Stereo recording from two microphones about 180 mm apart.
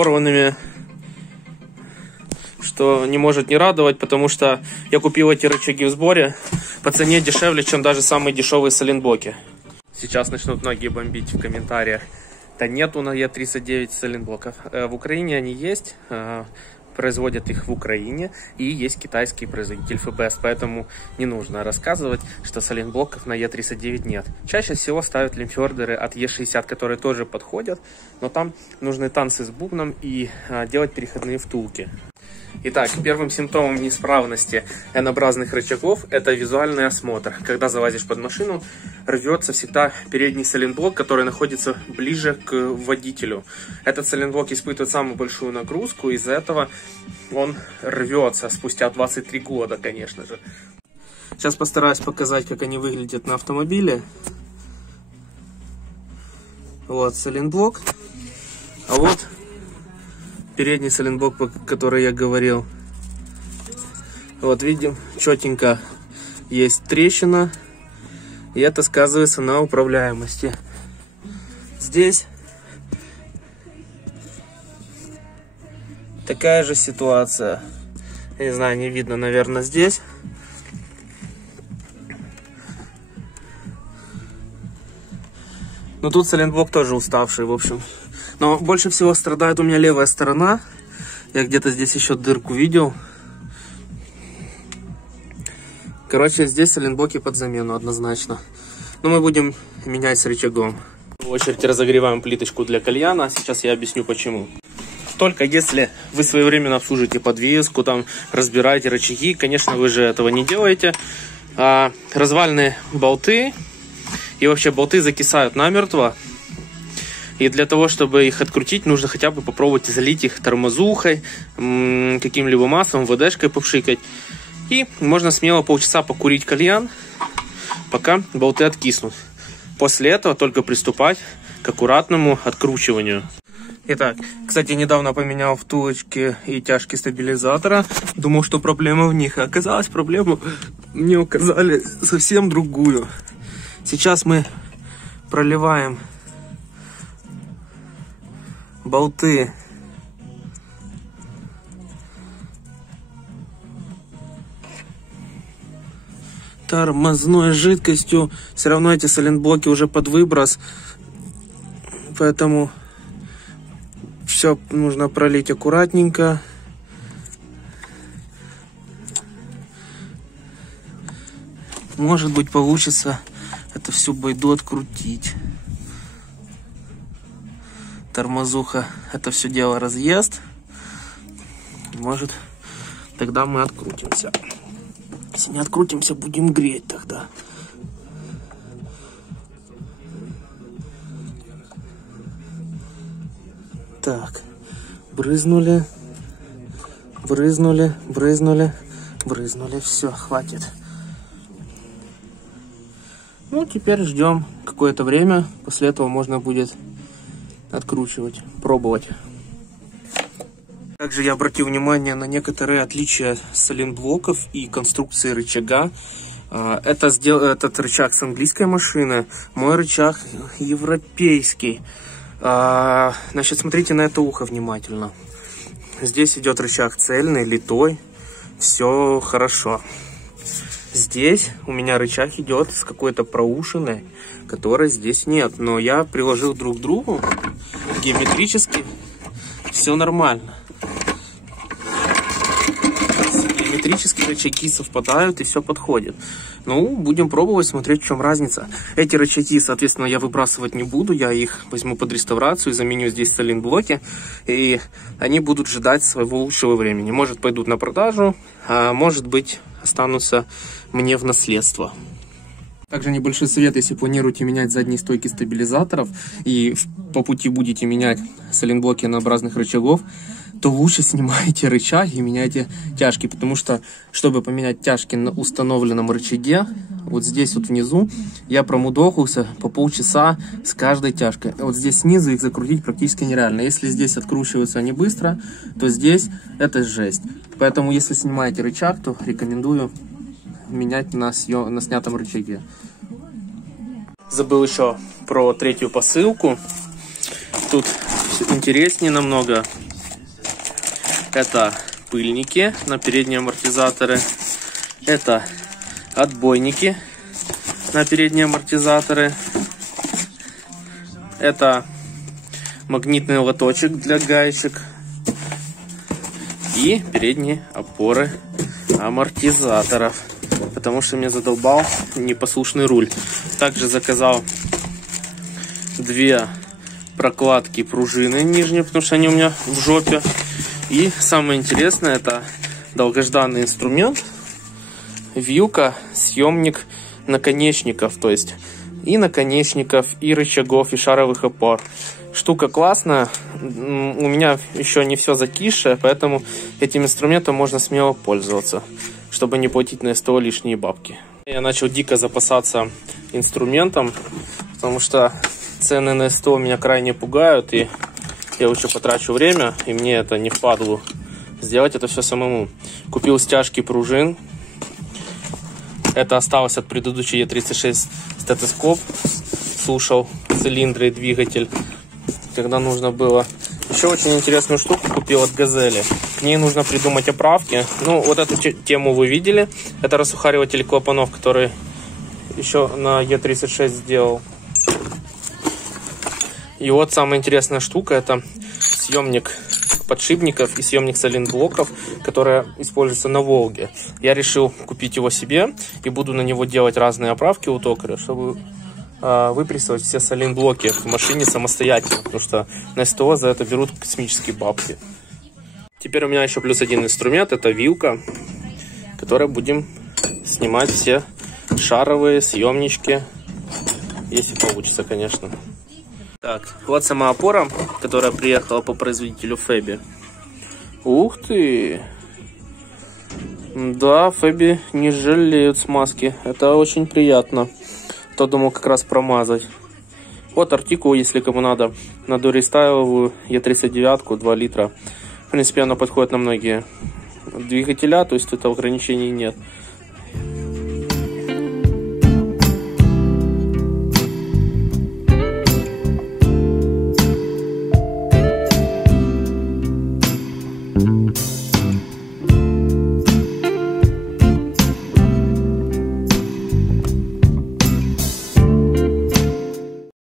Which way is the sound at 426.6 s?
25° left (ahead or behind).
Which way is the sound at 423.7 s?
10° left (ahead or behind).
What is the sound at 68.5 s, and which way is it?
Speech, 20° left (ahead or behind).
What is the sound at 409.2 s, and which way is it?
Speech, 20° left (ahead or behind).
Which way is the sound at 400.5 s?
5° left (ahead or behind).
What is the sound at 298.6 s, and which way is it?
Speech, 10° right (ahead or behind).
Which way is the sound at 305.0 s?
10° left (ahead or behind).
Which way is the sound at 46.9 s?
20° left (ahead or behind).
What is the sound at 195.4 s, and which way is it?
Speech, 35° right (ahead or behind).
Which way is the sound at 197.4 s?
30° right (ahead or behind).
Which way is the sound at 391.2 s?
5° left (ahead or behind).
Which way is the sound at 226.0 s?
10° left (ahead or behind).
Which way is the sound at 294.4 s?
Centre (ahead or behind).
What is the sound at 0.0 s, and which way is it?
Speech, 15° left (ahead or behind).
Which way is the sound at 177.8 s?
15° left (ahead or behind).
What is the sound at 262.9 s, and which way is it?
Speech, 30° left (ahead or behind).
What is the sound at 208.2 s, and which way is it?
Speech, 30° right (ahead or behind).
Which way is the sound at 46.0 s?
10° left (ahead or behind).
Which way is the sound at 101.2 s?
Centre (ahead or behind).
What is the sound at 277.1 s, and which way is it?
Speech, 25° left (ahead or behind).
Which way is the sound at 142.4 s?
10° left (ahead or behind).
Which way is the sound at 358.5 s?
10° left (ahead or behind).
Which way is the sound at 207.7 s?
45° right (ahead or behind).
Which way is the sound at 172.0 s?
25° left (ahead or behind).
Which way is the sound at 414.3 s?
10° left (ahead or behind).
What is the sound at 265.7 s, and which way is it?
Speech, 35° left (ahead or behind).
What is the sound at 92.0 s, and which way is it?
Speech, 10° left (ahead or behind).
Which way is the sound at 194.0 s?
40° right (ahead or behind).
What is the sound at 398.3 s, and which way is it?
Speech, 15° right (ahead or behind).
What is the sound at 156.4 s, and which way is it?
Speech, 25° left (ahead or behind).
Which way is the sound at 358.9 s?
10° left (ahead or behind).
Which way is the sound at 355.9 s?
Centre (ahead or behind).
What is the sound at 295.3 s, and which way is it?
Speech, 15° left (ahead or behind).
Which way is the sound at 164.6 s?
15° left (ahead or behind).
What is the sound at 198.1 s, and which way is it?
Speech, 15° right (ahead or behind).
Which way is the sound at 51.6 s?
15° left (ahead or behind).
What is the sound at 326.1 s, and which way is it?
Speech, 10° left (ahead or behind).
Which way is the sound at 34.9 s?
20° left (ahead or behind).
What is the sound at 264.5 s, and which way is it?
Speech, 20° left (ahead or behind).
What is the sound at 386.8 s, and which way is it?
Speech, 5° left (ahead or behind).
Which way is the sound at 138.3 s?
10° right (ahead or behind).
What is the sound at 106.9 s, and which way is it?
Speech, 20° left (ahead or behind).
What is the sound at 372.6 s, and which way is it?
Speech, 15° left (ahead or behind).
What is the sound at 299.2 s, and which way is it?
Speech, 5° right (ahead or behind).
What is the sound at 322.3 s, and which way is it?
Speech, 5° left (ahead or behind).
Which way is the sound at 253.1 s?
10° left (ahead or behind).